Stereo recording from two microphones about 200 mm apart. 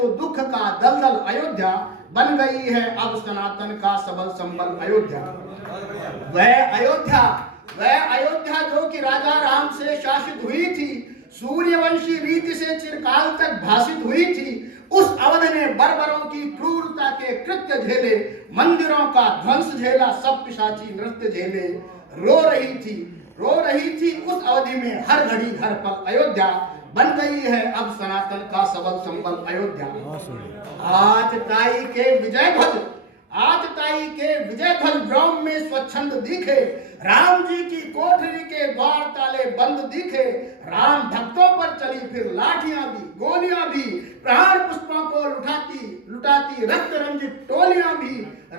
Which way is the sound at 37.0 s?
45° right (ahead or behind).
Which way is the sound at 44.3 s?
50° right (ahead or behind).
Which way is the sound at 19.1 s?
55° right (ahead or behind).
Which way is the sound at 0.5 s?
55° right (ahead or behind).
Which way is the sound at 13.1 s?
45° right (ahead or behind).